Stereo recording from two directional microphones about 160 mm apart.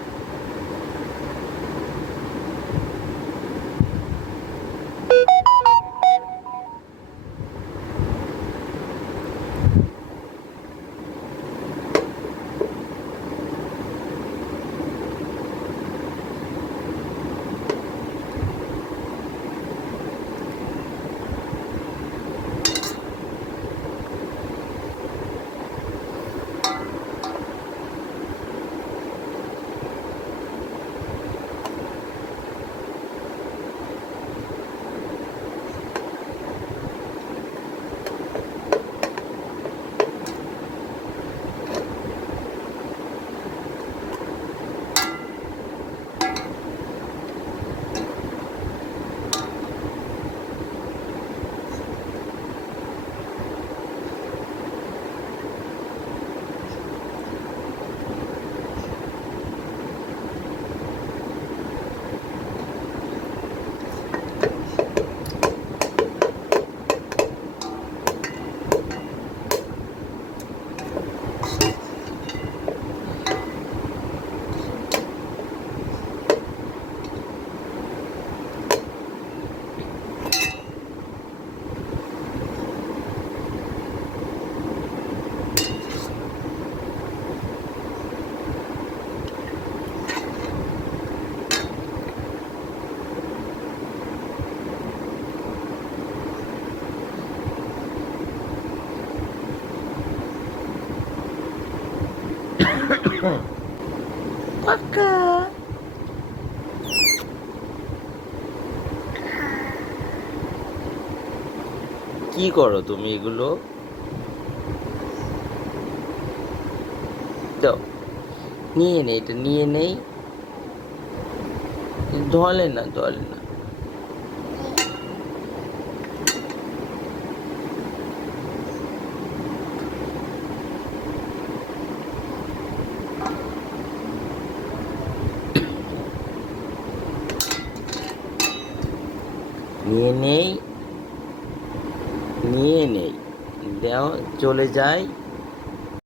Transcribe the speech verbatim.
Пока. কি করো তুমি এগুলো? দাও, নিয়ে নেই, এটা নিয়ে নেই। ধলে না, ধলে না। নিয়ে নেই, নিয়ে নেই, দাও, চলে যায়।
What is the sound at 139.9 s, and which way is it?
Speech, 20° left (ahead or behind).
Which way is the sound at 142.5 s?
25° left (ahead or behind).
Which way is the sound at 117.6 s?
30° left (ahead or behind).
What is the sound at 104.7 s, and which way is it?
Speech, 35° left (ahead or behind).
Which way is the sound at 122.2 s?
30° left (ahead or behind).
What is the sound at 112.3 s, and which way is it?
Speech, 35° left (ahead or behind).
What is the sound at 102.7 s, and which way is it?
Cough, 15° left (ahead or behind).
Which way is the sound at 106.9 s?
45° left (ahead or behind).